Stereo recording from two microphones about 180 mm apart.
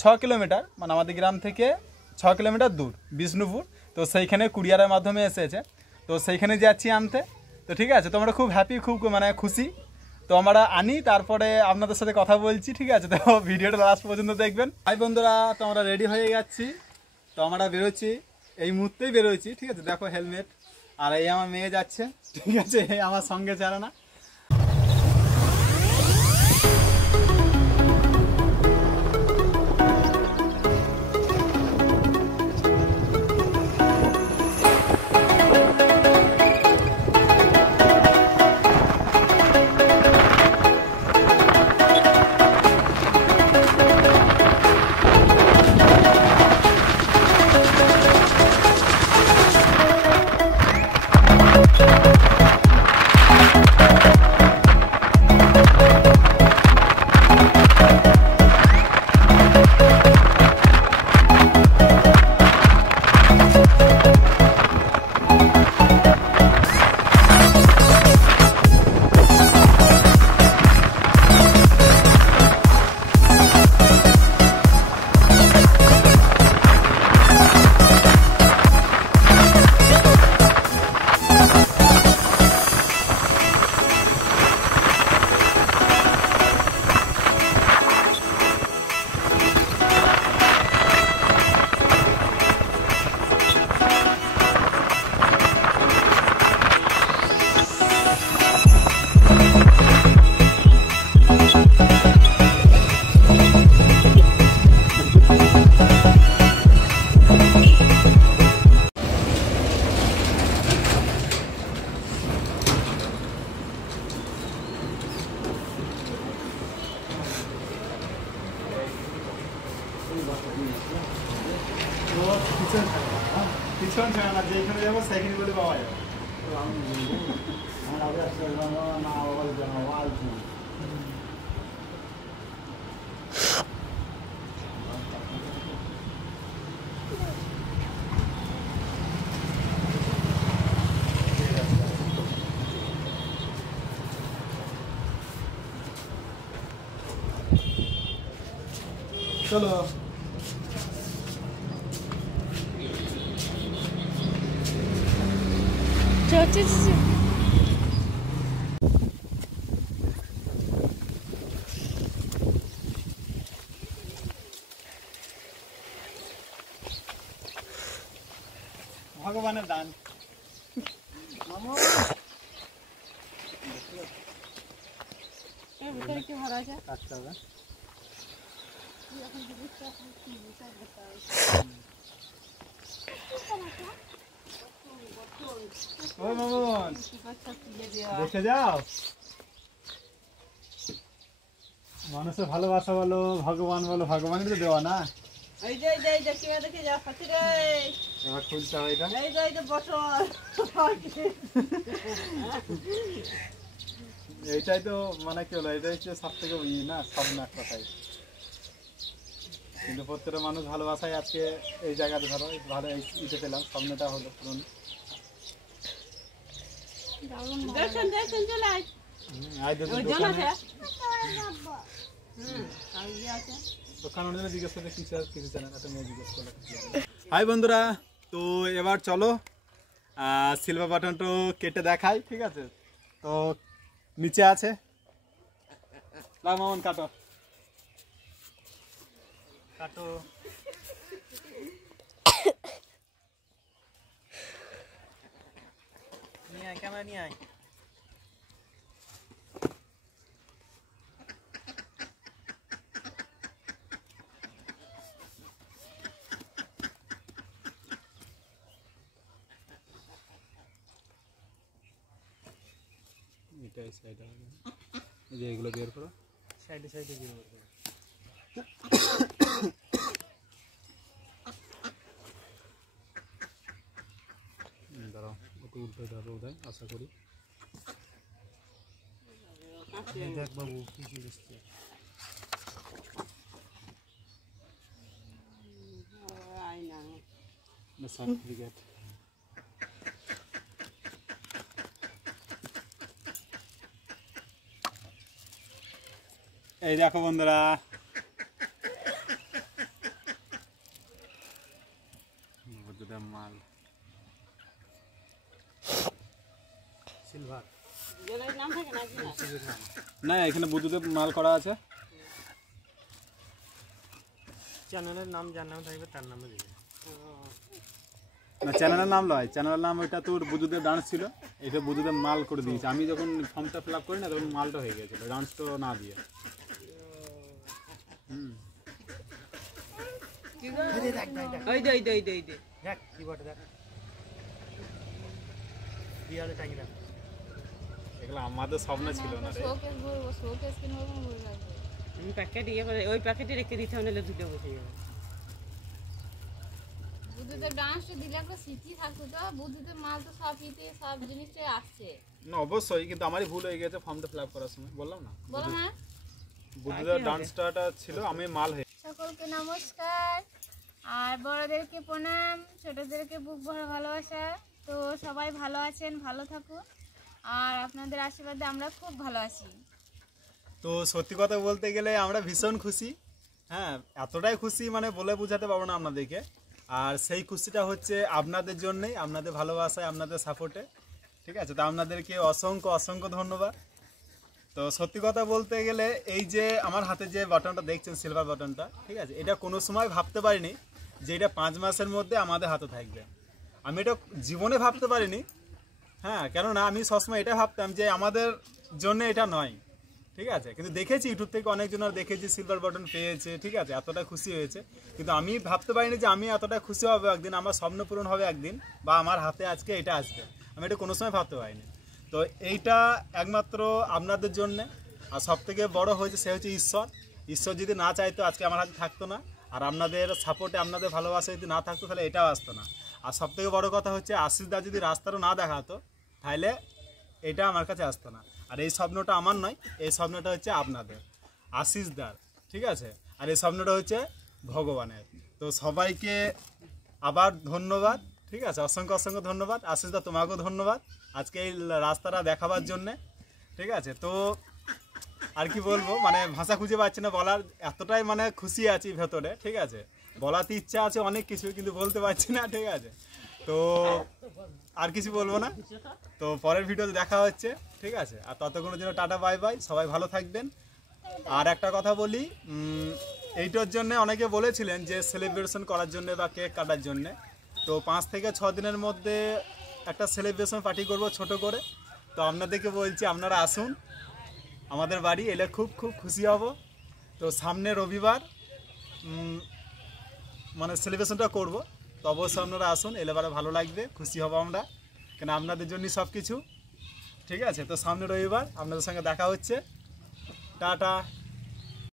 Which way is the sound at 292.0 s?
35° right (ahead or behind).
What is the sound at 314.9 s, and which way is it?
Speech, 20° right (ahead or behind).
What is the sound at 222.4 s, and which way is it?
Speech, 10° right (ahead or behind).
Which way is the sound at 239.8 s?
15° right (ahead or behind).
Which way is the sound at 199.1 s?
25° right (ahead or behind).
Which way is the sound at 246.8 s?
Centre (ahead or behind).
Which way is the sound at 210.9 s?
5° left (ahead or behind).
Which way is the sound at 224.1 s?
15° left (ahead or behind).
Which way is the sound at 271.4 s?
30° right (ahead or behind).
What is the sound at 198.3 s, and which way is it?
Speech, 5° left (ahead or behind).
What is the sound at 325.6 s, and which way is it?
Speech, 15° right (ahead or behind).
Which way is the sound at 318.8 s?
15° right (ahead or behind).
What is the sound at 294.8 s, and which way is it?
Chop, centre (ahead or behind).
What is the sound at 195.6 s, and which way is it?
A woman's voice, 35° right (ahead or behind).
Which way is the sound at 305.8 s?
15° right (ahead or behind).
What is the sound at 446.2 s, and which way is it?
Speech, centre (ahead or behind).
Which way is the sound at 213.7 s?
10° left (ahead or behind).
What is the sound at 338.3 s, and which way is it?
Speech, centre (ahead or behind).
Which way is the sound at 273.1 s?
55° right (ahead or behind).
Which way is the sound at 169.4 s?
Centre (ahead or behind).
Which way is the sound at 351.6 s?
25° left (ahead or behind).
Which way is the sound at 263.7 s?
30° right (ahead or behind).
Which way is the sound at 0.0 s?
Centre (ahead or behind).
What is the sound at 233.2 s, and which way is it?
Speech, 20° right (ahead or behind).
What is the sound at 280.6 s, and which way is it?
Speech, 5° right (ahead or behind).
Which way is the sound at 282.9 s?
20° right (ahead or behind).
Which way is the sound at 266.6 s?
20° right (ahead or behind).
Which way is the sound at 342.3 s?
70° right (ahead or behind).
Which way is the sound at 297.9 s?
55° right (ahead or behind).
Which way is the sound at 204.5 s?
15° left (ahead or behind).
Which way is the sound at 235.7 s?
50° left (ahead or behind).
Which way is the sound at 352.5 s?
Centre (ahead or behind).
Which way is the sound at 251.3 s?
55° left (ahead or behind).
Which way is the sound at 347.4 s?
25° left (ahead or behind).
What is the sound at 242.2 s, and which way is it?
Cough, centre (ahead or behind).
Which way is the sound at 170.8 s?
10° left (ahead or behind).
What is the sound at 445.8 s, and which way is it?
Speech, 10° left (ahead or behind).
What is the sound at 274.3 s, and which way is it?
Pig, 45° right (ahead or behind).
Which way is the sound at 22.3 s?
30° right (ahead or behind).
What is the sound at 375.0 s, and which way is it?
Speech, 5° right (ahead or behind).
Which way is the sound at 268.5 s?
30° right (ahead or behind).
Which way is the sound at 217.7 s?
35° right (ahead or behind).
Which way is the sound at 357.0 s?
Centre (ahead or behind).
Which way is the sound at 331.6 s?
65° right (ahead or behind).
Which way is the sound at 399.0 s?
Centre (ahead or behind).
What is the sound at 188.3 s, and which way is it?
Speech, 5° left (ahead or behind).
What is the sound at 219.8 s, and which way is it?
Speech, 20° right (ahead or behind).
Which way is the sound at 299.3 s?
45° right (ahead or behind).